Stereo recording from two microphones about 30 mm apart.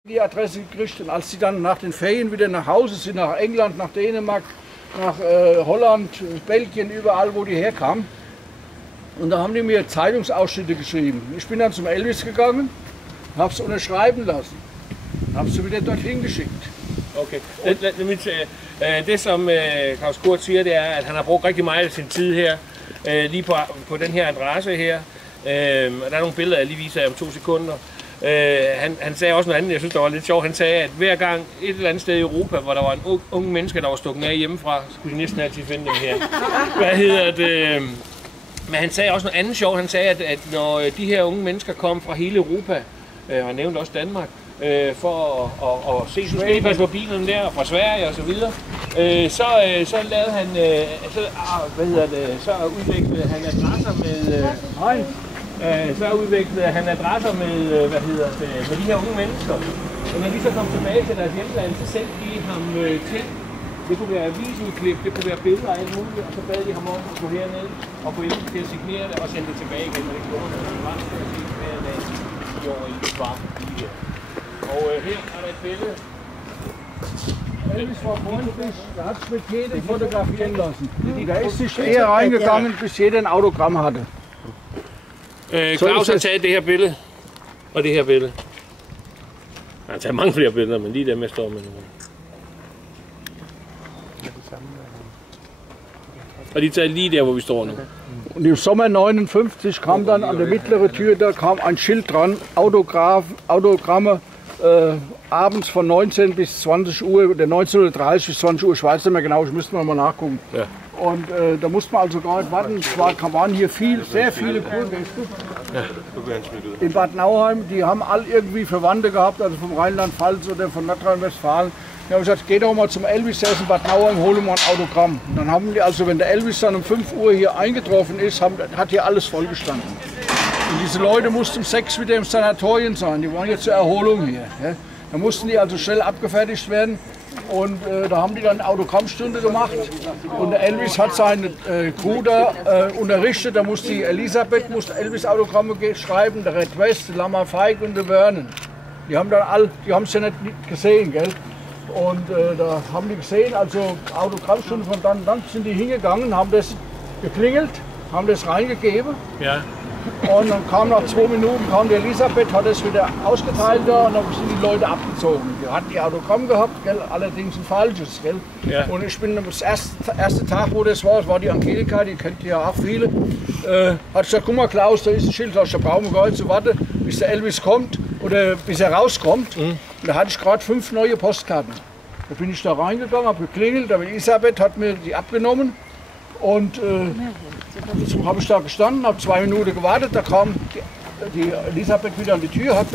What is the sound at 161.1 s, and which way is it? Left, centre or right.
Speech, centre.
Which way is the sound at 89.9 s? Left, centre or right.
Centre.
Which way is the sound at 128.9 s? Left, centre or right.
Centre.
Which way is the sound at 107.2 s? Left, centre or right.
Right.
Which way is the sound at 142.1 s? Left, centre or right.
Centre.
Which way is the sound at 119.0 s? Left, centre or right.
Right.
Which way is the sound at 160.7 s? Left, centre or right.
Right.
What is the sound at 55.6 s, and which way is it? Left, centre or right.
Speech, centre.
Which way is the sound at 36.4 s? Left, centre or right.
Left.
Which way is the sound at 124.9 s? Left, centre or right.
Centre.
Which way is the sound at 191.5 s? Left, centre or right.
Centre.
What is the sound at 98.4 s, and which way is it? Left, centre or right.
Speech, centre.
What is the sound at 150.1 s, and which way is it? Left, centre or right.
Speech, right.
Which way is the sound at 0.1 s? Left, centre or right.
Centre.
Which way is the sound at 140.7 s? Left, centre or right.
Centre.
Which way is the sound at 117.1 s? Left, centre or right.
Right.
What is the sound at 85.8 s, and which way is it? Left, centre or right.
Speech, centre.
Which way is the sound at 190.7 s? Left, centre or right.
Centre.